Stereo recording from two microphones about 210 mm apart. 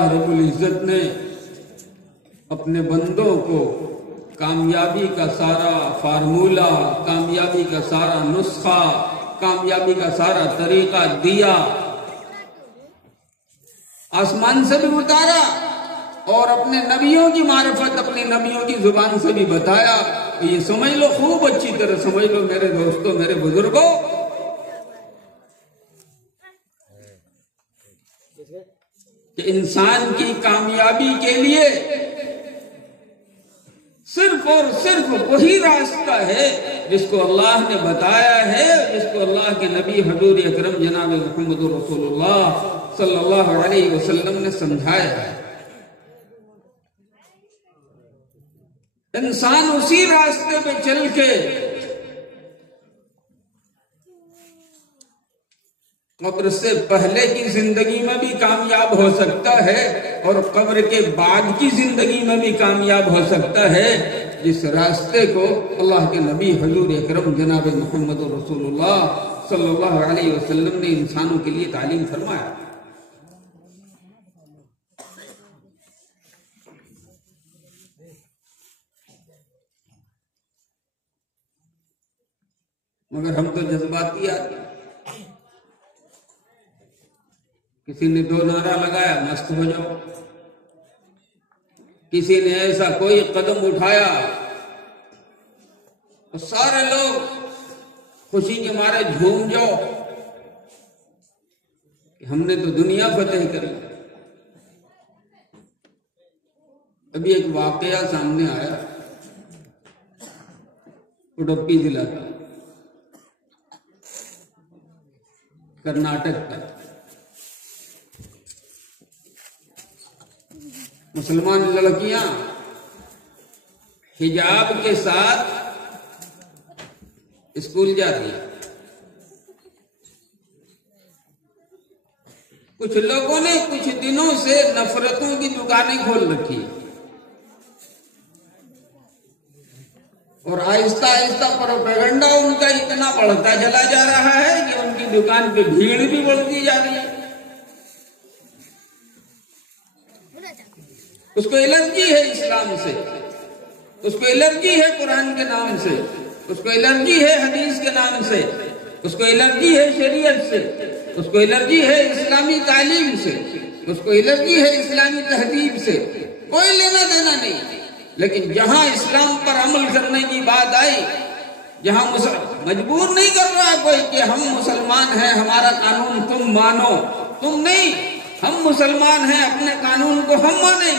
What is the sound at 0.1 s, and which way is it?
A man's voice, 50° left (ahead or behind).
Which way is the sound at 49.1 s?
50° left (ahead or behind).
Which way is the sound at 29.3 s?
50° left (ahead or behind).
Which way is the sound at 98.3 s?
50° left (ahead or behind).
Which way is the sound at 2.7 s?
45° left (ahead or behind).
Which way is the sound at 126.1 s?
45° right (ahead or behind).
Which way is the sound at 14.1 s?
45° left (ahead or behind).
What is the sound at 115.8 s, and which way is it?
A man's voice, 50° left (ahead or behind).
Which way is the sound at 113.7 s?
45° right (ahead or behind).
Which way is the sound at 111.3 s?
45° left (ahead or behind).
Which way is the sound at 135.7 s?
45° left (ahead or behind).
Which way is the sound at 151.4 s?
45° left (ahead or behind).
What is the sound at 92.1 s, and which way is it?
A man's voice, 45° left (ahead or behind).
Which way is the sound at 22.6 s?
45° left (ahead or behind).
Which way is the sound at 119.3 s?
40° right (ahead or behind).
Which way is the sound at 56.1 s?
45° left (ahead or behind).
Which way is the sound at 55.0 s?
25° right (ahead or behind).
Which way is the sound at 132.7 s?
45° left (ahead or behind).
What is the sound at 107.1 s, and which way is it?
A man's voice, 45° left (ahead or behind).